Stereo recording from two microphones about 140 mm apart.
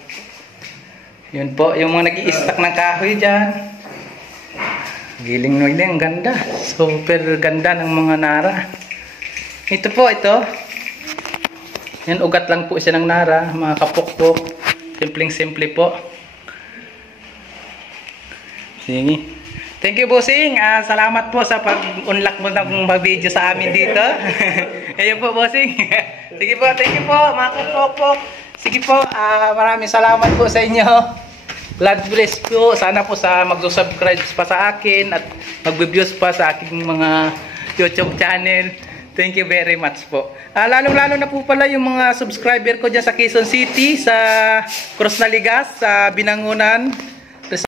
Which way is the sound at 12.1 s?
10° right (ahead or behind).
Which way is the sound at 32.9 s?
5° left (ahead or behind).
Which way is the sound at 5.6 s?
15° right (ahead or behind).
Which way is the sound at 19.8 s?
25° right (ahead or behind).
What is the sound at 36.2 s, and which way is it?
A man's voice, 10° right (ahead or behind).